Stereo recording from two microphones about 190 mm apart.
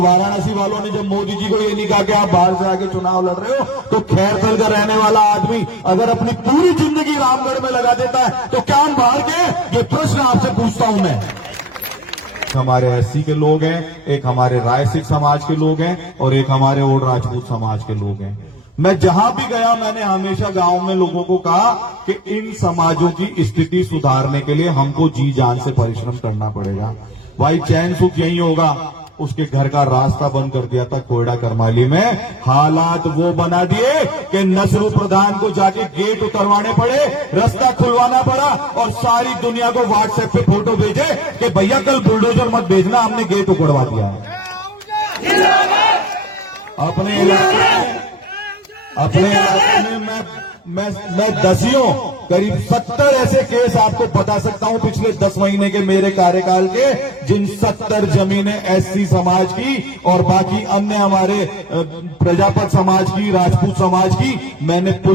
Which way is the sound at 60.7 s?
35° left (ahead or behind).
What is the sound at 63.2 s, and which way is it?
A man's voice, 50° left (ahead or behind).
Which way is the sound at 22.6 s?
30° left (ahead or behind).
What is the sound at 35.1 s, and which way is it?
Speech, 30° left (ahead or behind).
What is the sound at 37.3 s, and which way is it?
Music, 30° left (ahead or behind).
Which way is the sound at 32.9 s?
35° left (ahead or behind).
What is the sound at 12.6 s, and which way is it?
A man's voice, 35° left (ahead or behind).